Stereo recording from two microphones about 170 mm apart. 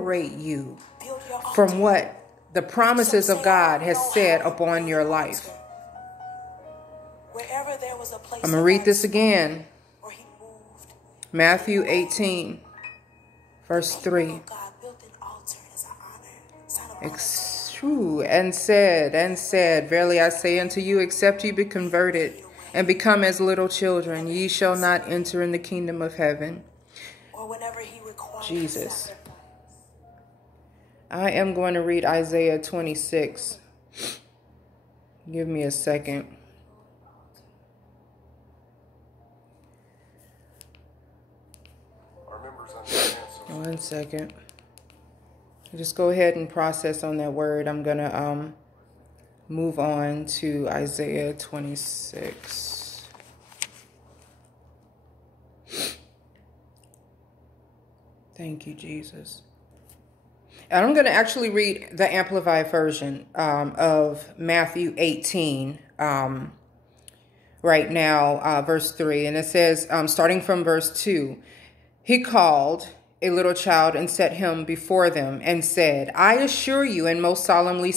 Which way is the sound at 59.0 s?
15° right (ahead or behind).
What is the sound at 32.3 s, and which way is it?
Speech, 5° left (ahead or behind).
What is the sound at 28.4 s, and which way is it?
Speech, 10° left (ahead or behind).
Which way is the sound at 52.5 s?
20° right (ahead or behind).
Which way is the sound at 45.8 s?
15° right (ahead or behind).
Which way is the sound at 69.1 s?
5° left (ahead or behind).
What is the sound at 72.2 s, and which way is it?
Speech, 15° right (ahead or behind).